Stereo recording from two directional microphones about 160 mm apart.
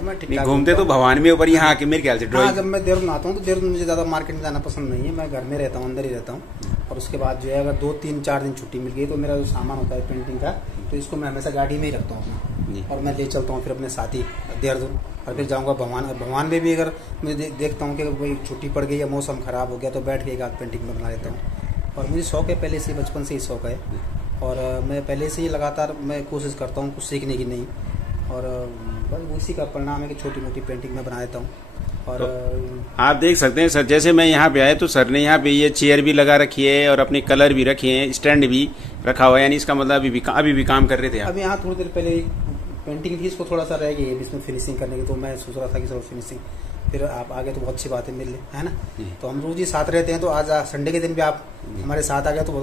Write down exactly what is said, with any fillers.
घूमते तो भवानी में ऊपर यहाँ आके मेरे ख्याल से हाँ, जब मैं देहरादून आता हूँ तो देहरादून मुझे ज्यादा मार्केट में जाना पसंद नहीं है, मैं घर में रहता हूँ, अंदर ही रहता हूँ। और उसके बाद जो है अगर दो तीन चार दिन छुट्टी मिल गई तो मेरा जो सामान होता है पेंटिंग का, तो इसको मैं हमेशा गाड़ी में ही रखता हूँ और मैं ले चलता हूँ फिर अपने साथी देहरादून, और फिर जाऊँगा भगवान। भगवान में भी अगर मैं दे, देखता हूँ कि कोई छुट्टी पड़ गई या मौसम खराब हो गया तो बैठ के एक आध पेंटिंग में बना लेता हूँ। और मुझे शौक है, पहले से बचपन से ही शौक है, और मैं पहले से ही लगातार मैं कोशिश करता हूँ कुछ सीखने की नहीं, और बस उसी का परिणाम है कि छोटी मोटी पेंटिंग में बना देता हूँ। और तो आप देख सकते हैं सर, जैसे मैं यहाँ पे आया तो सर ने यहाँ पे ये चेयर भी लगा रखी है और अपने कलर भी रखे हैं, स्टैंड भी रखा हुआ है, यानी इसका मतलब अभी भी अभी भी काम कर रहे थे। अभी यहाँ थोड़ी देर पहले पेंटिंग थी, इसको थोड़ा सा रह गई है इसमें फिनिशिंग करने की, तो मैं सोच रहा था कि चलो फिनिशिंग फिर आप आगे तो बहुत अच्छी बात है मिल ले, है ना। तो हम रोज ही साथ रहते हैं, तो आज संडे के दिन भी आप हमारे साथ आ गए तो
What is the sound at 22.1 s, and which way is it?
Speech, centre (ahead or behind).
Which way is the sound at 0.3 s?
Centre (ahead or behind).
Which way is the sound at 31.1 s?
Centre (ahead or behind).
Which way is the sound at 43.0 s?
Centre (ahead or behind).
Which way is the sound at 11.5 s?
25° right (ahead or behind).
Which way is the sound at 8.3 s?
Centre (ahead or behind).